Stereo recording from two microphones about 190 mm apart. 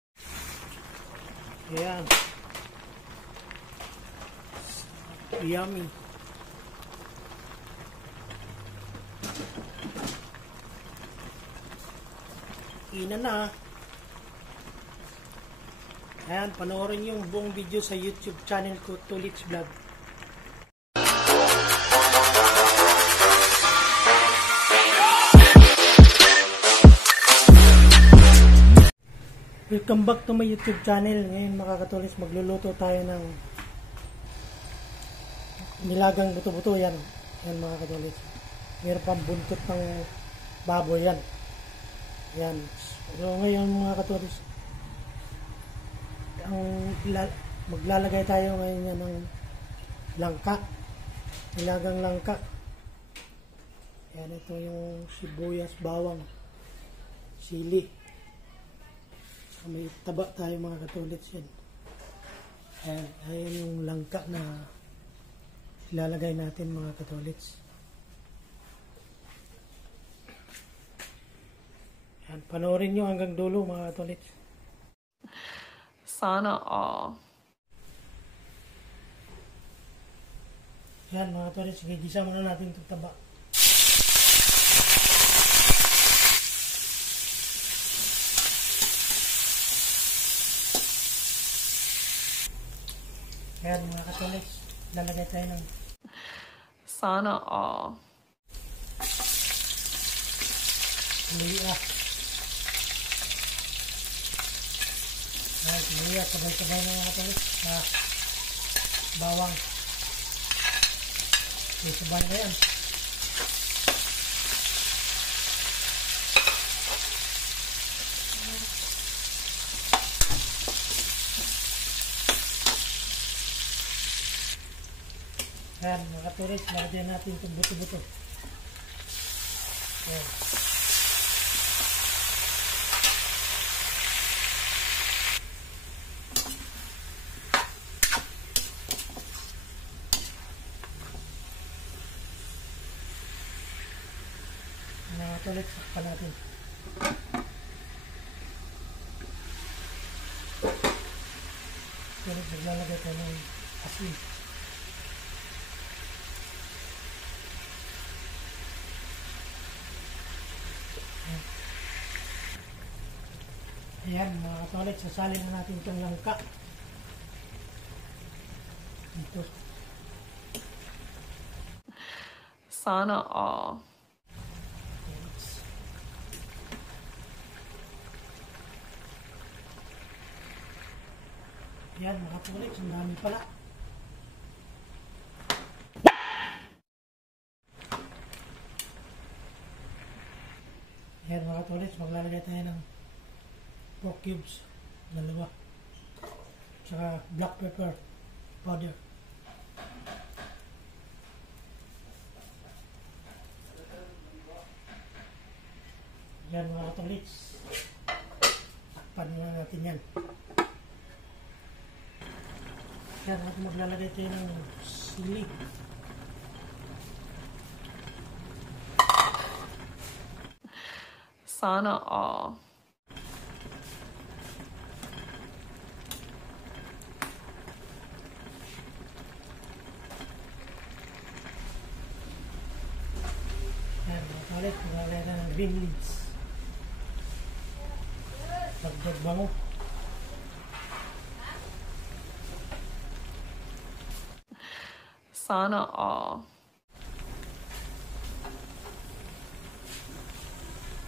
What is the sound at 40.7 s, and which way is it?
A woman's voice, 15° left (ahead or behind).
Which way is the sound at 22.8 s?
Centre (ahead or behind).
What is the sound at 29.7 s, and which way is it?
A woman's voice, 10° left (ahead or behind).